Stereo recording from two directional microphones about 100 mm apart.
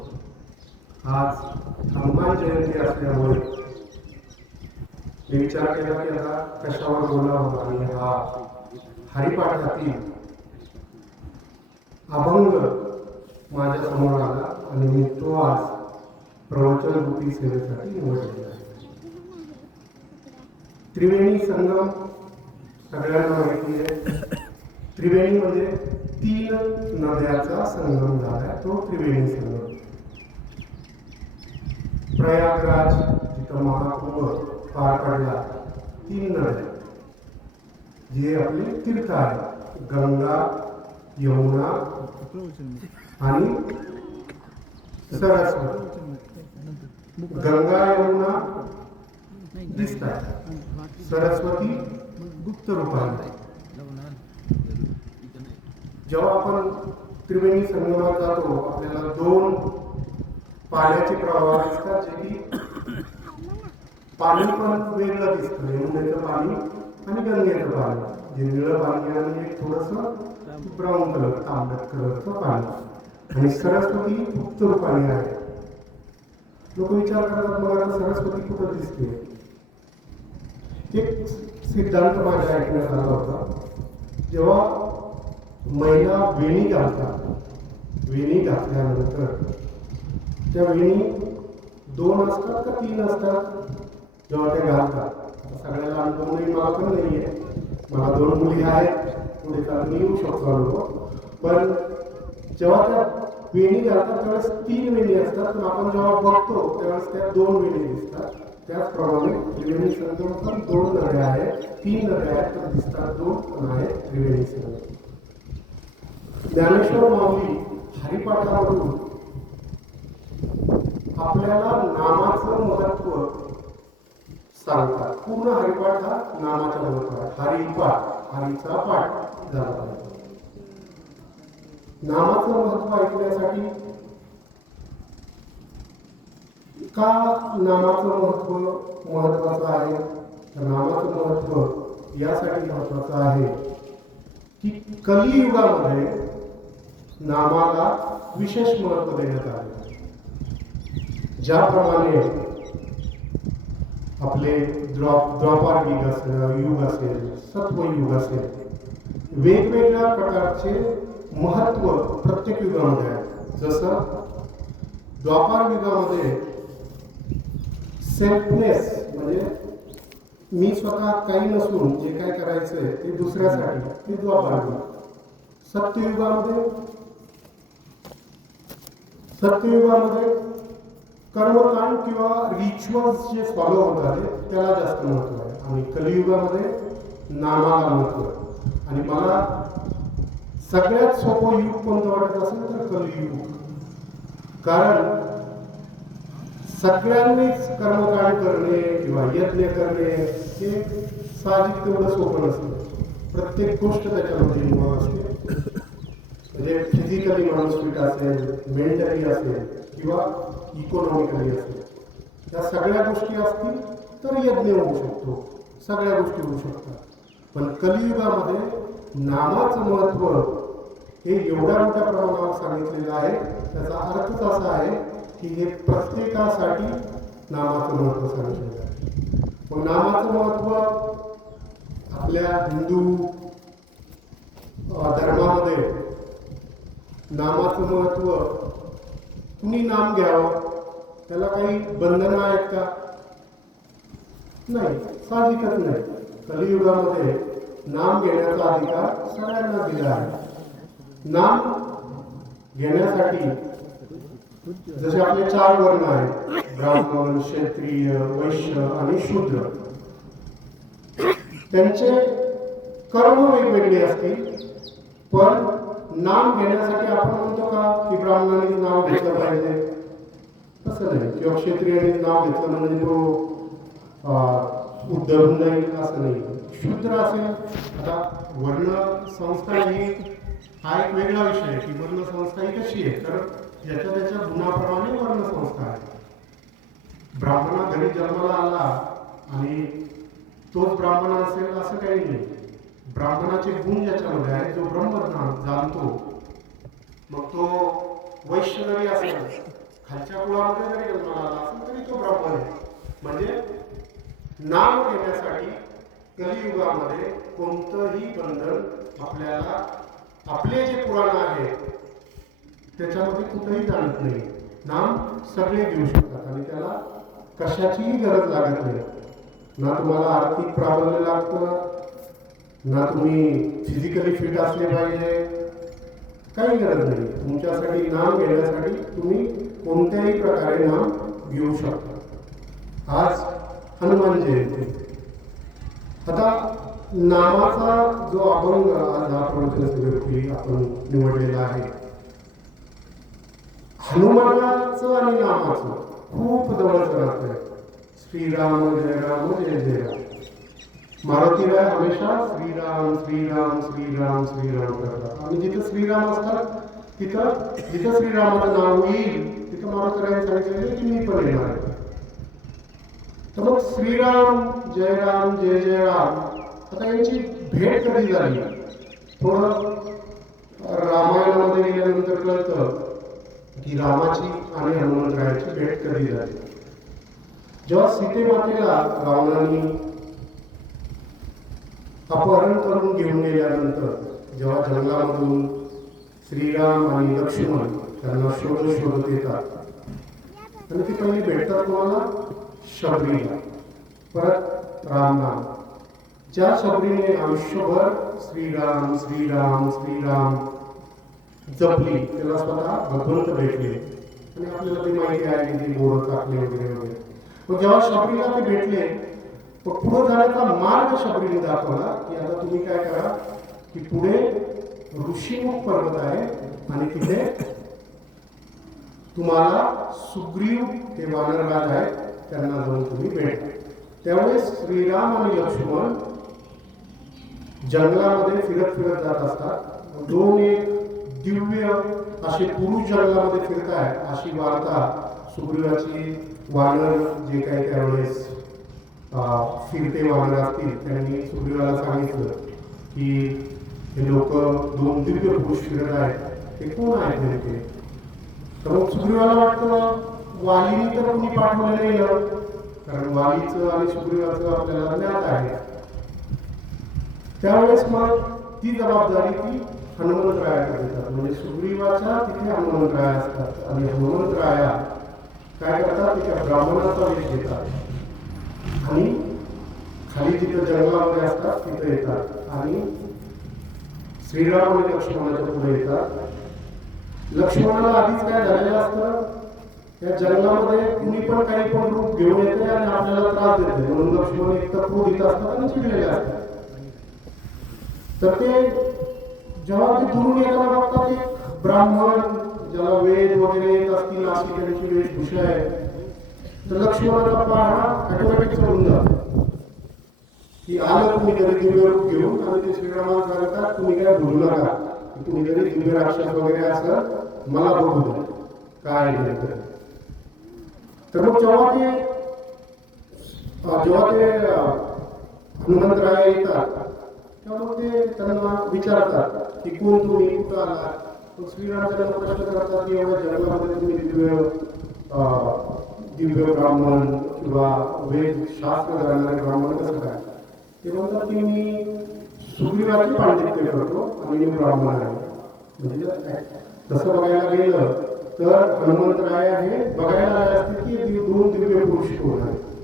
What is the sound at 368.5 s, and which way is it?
Bird, 40° right (ahead or behind).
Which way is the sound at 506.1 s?
35° right (ahead or behind).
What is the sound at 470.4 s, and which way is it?
Speech, 35° right (ahead or behind).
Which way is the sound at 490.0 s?
35° right (ahead or behind).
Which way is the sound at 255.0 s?
45° right (ahead or behind).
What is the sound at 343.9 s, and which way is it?
Speech, 35° right (ahead or behind).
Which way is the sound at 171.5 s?
30° right (ahead or behind).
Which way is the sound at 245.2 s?
55° right (ahead or behind).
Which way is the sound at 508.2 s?
25° right (ahead or behind).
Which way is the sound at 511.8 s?
35° right (ahead or behind).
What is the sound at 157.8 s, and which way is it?
Speech, 35° right (ahead or behind).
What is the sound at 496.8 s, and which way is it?
A man's voice, 40° right (ahead or behind).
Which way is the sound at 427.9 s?
40° right (ahead or behind).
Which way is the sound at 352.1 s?
20° right (ahead or behind).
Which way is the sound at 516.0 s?
35° right (ahead or behind).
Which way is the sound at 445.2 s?
35° right (ahead or behind).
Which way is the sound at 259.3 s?
40° right (ahead or behind).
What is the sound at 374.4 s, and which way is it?
A man's voice, 20° right (ahead or behind).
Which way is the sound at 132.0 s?
50° right (ahead or behind).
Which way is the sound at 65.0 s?
35° right (ahead or behind).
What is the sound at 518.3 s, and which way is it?
A man's voice, 35° right (ahead or behind).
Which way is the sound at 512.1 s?
20° right (ahead or behind).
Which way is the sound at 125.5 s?
30° right (ahead or behind).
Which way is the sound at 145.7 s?
30° right (ahead or behind).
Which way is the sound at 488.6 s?
40° right (ahead or behind).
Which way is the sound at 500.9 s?
45° right (ahead or behind).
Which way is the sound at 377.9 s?
60° right (ahead or behind).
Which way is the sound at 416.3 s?
15° right (ahead or behind).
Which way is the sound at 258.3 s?
55° right (ahead or behind).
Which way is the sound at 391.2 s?
35° right (ahead or behind).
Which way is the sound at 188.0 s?
30° right (ahead or behind).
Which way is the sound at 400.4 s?
20° right (ahead or behind).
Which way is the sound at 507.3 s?
35° right (ahead or behind).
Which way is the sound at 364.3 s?
15° right (ahead or behind).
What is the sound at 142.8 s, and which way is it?
Speech, 50° right (ahead or behind).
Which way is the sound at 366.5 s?
40° right (ahead or behind).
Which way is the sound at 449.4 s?
30° right (ahead or behind).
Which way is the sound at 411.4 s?
25° right (ahead or behind).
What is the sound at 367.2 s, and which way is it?
A woman's voice, 40° right (ahead or behind).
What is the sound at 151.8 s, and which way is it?
A man's voice, 45° right (ahead or behind).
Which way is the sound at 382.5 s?
40° right (ahead or behind).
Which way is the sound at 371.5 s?
25° right (ahead or behind).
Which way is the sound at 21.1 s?
25° right (ahead or behind).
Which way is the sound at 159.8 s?
50° right (ahead or behind).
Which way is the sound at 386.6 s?
35° right (ahead or behind).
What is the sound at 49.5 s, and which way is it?
Speech, 25° right (ahead or behind).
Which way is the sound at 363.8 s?
40° right (ahead or behind).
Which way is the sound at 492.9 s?
30° right (ahead or behind).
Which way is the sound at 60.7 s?
20° right (ahead or behind).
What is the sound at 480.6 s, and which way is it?
A man's voice, 30° right (ahead or behind).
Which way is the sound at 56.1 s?
30° right (ahead or behind).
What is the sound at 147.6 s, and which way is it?
Speech, 30° right (ahead or behind).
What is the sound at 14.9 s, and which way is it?
A man's voice, 30° right (ahead or behind).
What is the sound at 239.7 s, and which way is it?
A man's voice, 65° right (ahead or behind).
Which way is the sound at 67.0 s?
35° right (ahead or behind).